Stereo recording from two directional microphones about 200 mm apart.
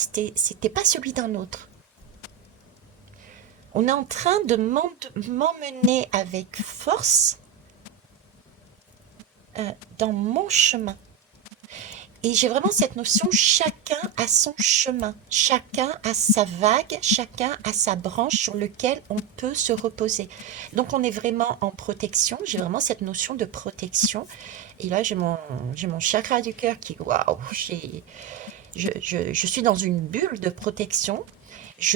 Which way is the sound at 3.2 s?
40° right (ahead or behind).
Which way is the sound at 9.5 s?
35° right (ahead or behind).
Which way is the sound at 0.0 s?
40° right (ahead or behind).